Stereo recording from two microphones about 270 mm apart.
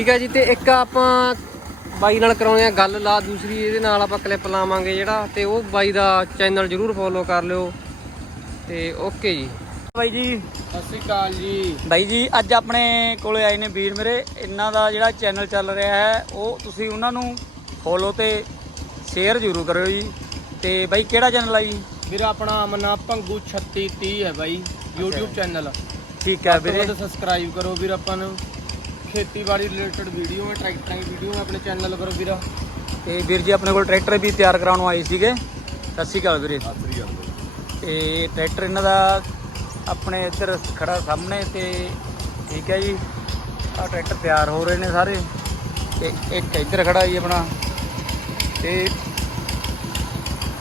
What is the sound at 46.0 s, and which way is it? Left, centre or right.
Speech, centre.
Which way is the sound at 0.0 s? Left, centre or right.
Centre.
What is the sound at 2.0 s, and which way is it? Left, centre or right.
Speech, centre.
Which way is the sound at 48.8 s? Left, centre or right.
Right.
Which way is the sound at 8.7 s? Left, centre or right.
Centre.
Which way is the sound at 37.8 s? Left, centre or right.
Centre.